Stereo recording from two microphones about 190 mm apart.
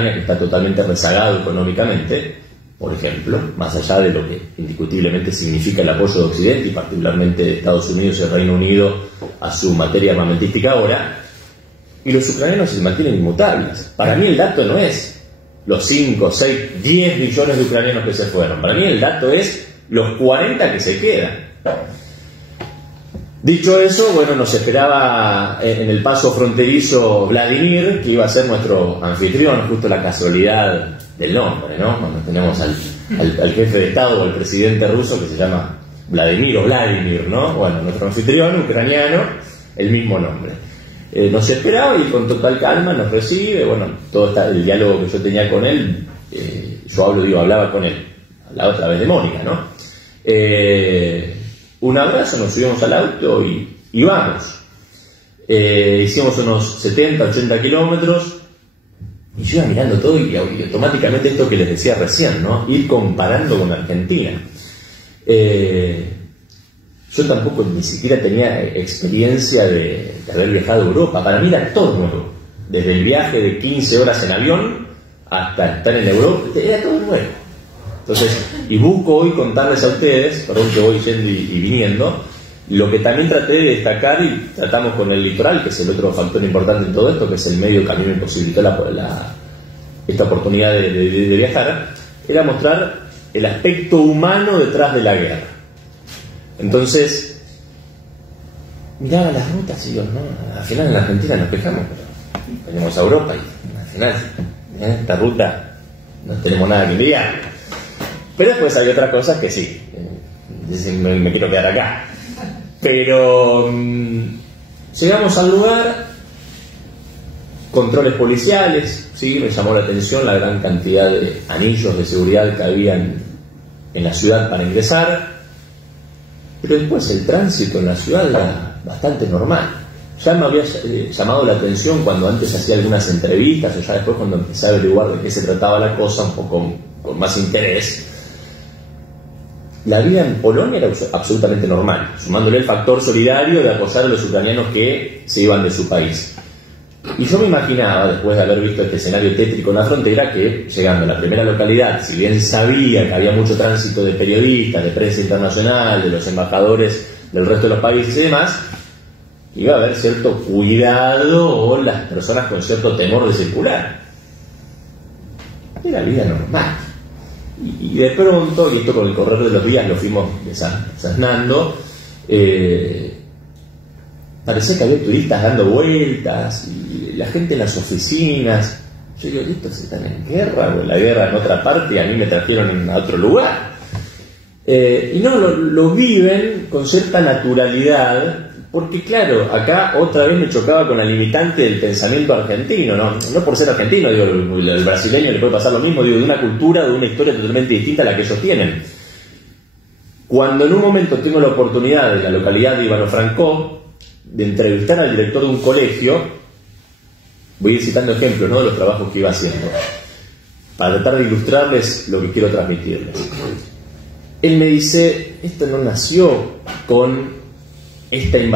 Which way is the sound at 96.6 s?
15° left (ahead or behind).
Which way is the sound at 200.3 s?
15° left (ahead or behind).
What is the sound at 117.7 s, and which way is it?
A man's voice, 20° left (ahead or behind).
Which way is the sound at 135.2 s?
15° left (ahead or behind).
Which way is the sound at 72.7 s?
20° left (ahead or behind).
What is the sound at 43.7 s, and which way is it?
A man's voice, 15° left (ahead or behind).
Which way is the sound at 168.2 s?
20° left (ahead or behind).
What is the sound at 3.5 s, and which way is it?
A man's voice, 15° left (ahead or behind).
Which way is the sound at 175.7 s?
20° left (ahead or behind).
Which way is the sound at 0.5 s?
20° left (ahead or behind).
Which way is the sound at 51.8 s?
20° left (ahead or behind).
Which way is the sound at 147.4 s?
20° left (ahead or behind).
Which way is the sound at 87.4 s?
15° left (ahead or behind).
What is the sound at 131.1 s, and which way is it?
Speech, 20° left (ahead or behind).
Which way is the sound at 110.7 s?
15° left (ahead or behind).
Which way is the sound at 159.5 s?
20° left (ahead or behind).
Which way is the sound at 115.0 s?
20° left (ahead or behind).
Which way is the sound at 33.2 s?
20° left (ahead or behind).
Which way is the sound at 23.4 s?
15° left (ahead or behind).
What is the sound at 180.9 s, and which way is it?
Speech, 20° left (ahead or behind).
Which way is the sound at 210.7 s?
20° left (ahead or behind).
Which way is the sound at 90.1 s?
15° left (ahead or behind).